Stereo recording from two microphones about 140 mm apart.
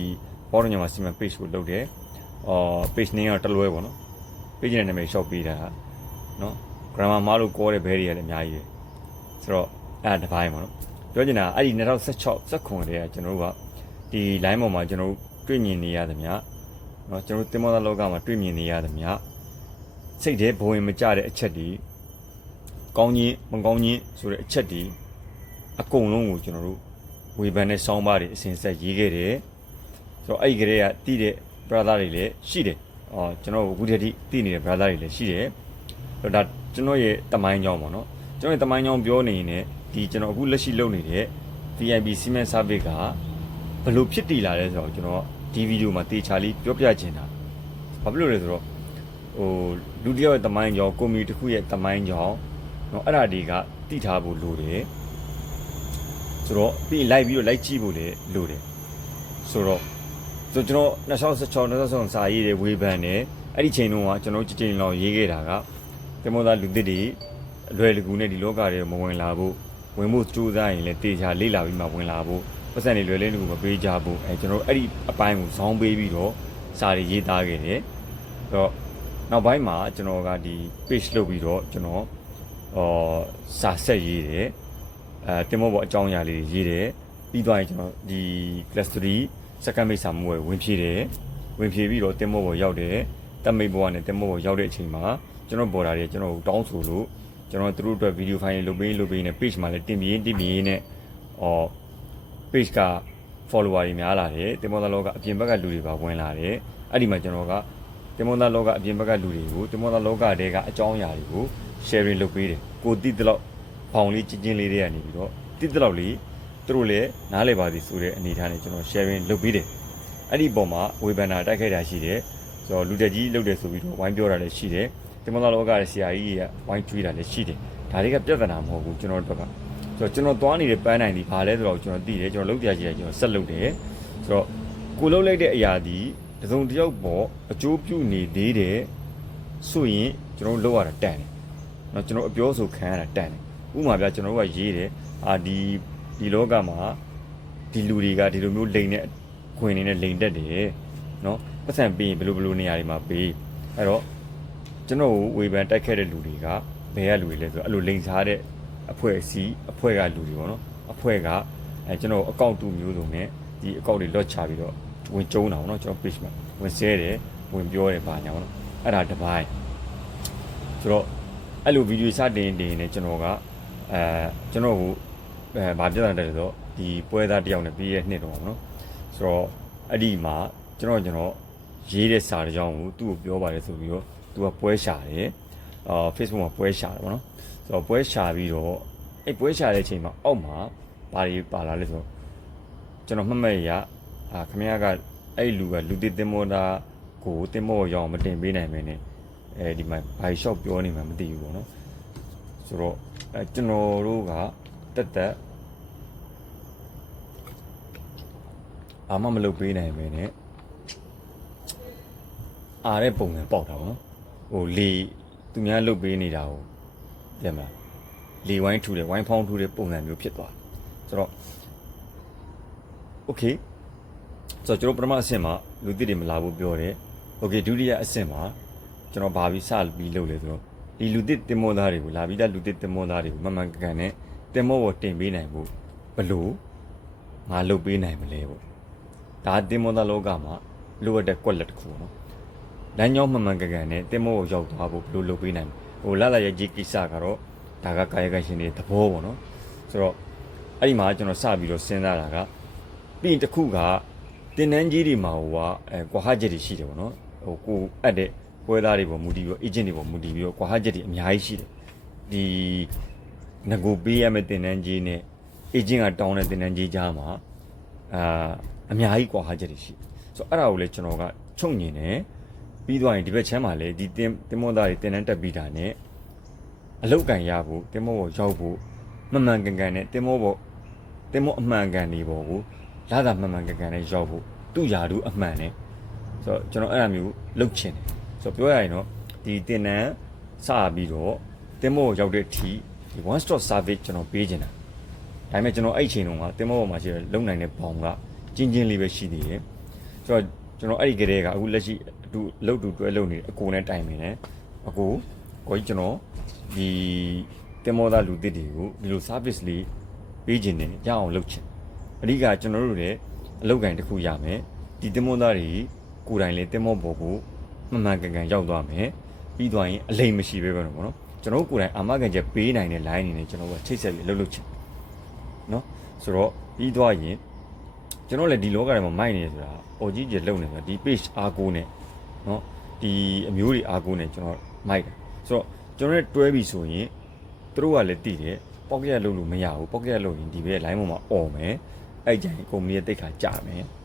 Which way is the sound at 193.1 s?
10° right (ahead or behind).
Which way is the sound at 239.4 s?
10° right (ahead or behind).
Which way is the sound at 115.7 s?
15° right (ahead or behind).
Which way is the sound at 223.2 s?
10° right (ahead or behind).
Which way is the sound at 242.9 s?
10° right (ahead or behind).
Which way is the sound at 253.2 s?
15° right (ahead or behind).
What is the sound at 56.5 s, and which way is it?
Speech, 10° right (ahead or behind).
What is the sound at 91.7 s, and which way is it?
Speech, 10° right (ahead or behind).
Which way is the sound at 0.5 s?
15° right (ahead or behind).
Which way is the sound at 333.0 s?
10° right (ahead or behind).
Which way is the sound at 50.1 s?
10° right (ahead or behind).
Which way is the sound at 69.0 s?
15° right (ahead or behind).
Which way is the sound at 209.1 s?
15° right (ahead or behind).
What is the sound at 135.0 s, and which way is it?
Speech, 15° right (ahead or behind).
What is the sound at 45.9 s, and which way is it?
Speech, 10° right (ahead or behind).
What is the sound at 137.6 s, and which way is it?
Speech, 10° right (ahead or behind).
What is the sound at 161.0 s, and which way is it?
Speech, 15° right (ahead or behind).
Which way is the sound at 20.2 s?
10° right (ahead or behind).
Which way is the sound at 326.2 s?
15° right (ahead or behind).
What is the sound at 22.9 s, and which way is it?
Speech, 10° right (ahead or behind).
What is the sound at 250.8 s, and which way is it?
A man's voice, 10° right (ahead or behind).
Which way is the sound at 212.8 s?
15° right (ahead or behind).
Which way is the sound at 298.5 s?
10° right (ahead or behind).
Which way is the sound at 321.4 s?
15° right (ahead or behind).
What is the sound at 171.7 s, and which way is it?
Speech, 15° right (ahead or behind).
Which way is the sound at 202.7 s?
15° right (ahead or behind).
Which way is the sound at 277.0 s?
10° right (ahead or behind).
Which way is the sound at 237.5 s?
10° right (ahead or behind).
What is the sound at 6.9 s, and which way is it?
Speech, 15° right (ahead or behind).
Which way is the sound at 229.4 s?
10° right (ahead or behind).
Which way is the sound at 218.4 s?
15° right (ahead or behind).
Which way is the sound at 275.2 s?
15° right (ahead or behind).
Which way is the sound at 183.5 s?
15° right (ahead or behind).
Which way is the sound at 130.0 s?
15° right (ahead or behind).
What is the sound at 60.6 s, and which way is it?
Speech, 15° right (ahead or behind).